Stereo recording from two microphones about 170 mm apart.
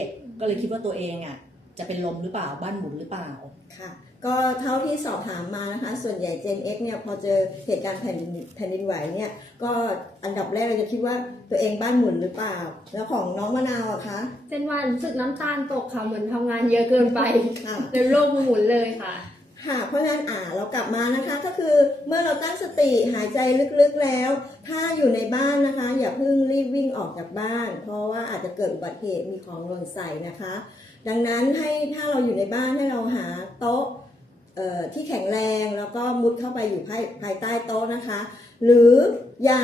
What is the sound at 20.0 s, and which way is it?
A woman's voice, 20° left (ahead or behind).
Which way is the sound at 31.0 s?
20° left (ahead or behind).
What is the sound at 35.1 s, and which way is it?
A woman's voice, 20° left (ahead or behind).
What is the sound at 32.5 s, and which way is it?
A woman's voice, 20° left (ahead or behind).